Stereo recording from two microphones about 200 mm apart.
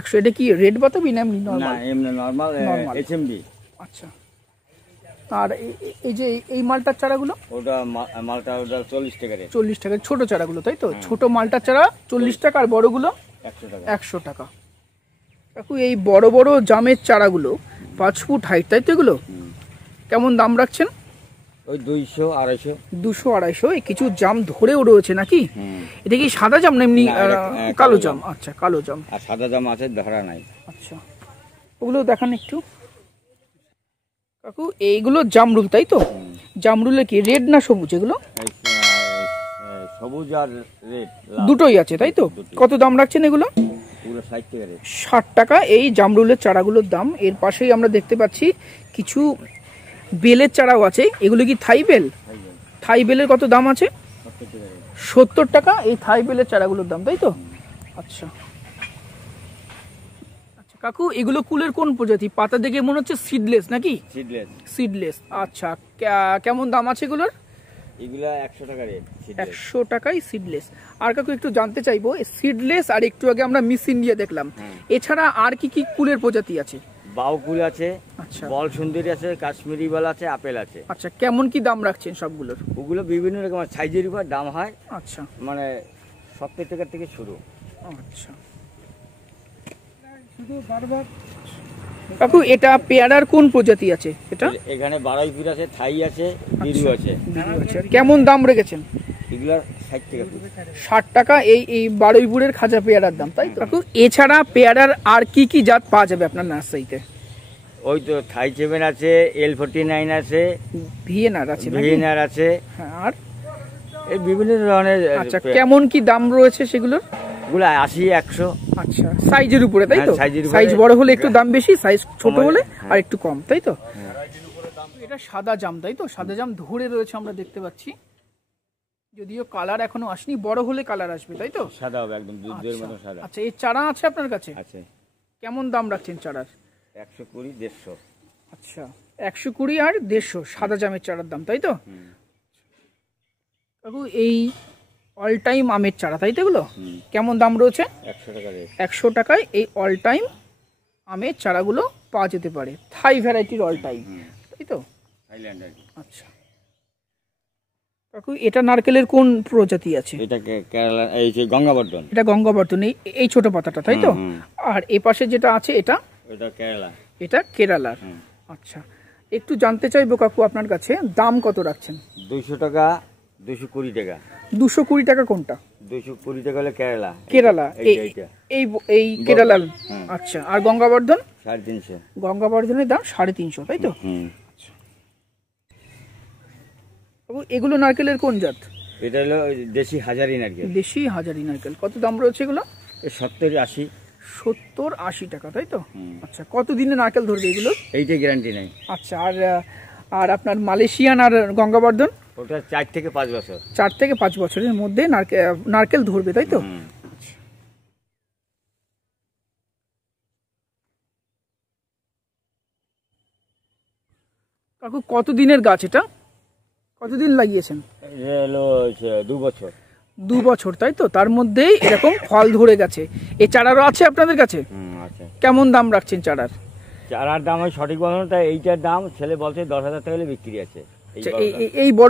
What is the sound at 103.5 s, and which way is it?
Speech, centre (ahead or behind).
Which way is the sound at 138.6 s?
10° right (ahead or behind).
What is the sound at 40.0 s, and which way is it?
Speech, 15° right (ahead or behind).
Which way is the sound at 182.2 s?
15° right (ahead or behind).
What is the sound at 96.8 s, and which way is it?
Speech, 40° left (ahead or behind).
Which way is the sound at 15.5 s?
5° right (ahead or behind).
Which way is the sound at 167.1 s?
5° left (ahead or behind).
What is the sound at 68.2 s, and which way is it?
Speech, 30° right (ahead or behind).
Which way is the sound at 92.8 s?
Centre (ahead or behind).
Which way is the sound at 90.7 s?
55° left (ahead or behind).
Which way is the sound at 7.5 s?
15° left (ahead or behind).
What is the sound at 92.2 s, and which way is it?
Speech, centre (ahead or behind).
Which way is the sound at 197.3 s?
5° left (ahead or behind).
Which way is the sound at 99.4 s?
50° left (ahead or behind).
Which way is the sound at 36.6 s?
Centre (ahead or behind).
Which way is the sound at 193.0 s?
50° right (ahead or behind).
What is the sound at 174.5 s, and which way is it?
Speech, 10° right (ahead or behind).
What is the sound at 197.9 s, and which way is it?
Speech, 45° right (ahead or behind).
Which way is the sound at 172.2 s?
20° left (ahead or behind).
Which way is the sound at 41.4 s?
Centre (ahead or behind).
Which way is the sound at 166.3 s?
50° left (ahead or behind).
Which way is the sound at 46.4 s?
Centre (ahead or behind).